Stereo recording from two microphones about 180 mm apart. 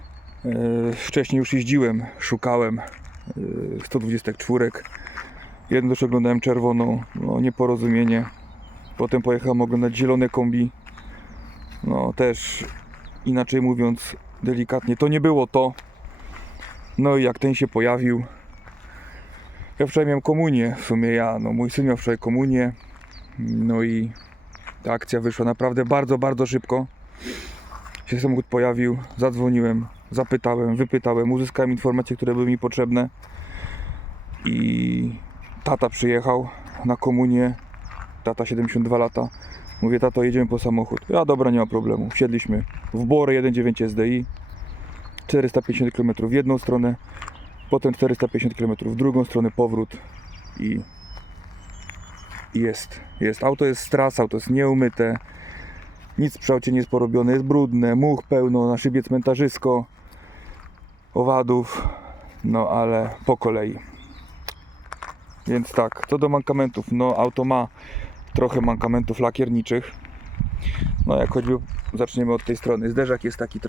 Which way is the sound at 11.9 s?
15° right (ahead or behind).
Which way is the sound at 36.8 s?
15° right (ahead or behind).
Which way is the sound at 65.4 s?
10° right (ahead or behind).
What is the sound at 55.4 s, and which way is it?
Horse, 20° right (ahead or behind).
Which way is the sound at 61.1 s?
15° right (ahead or behind).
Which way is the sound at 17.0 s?
10° right (ahead or behind).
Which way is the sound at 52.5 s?
15° right (ahead or behind).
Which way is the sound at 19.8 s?
10° right (ahead or behind).